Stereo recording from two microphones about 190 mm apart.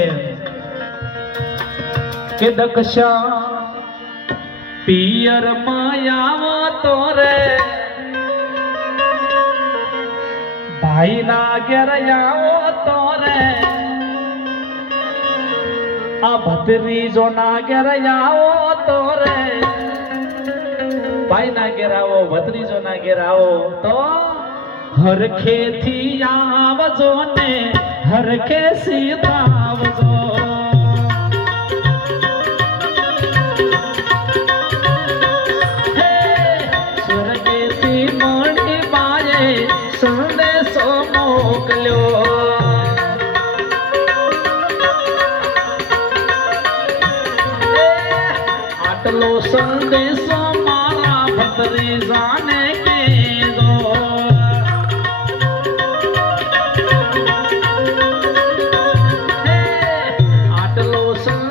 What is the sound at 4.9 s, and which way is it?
Music, 60° right (ahead or behind).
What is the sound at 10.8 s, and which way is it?
Music, 60° right (ahead or behind).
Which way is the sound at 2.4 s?
20° right (ahead or behind).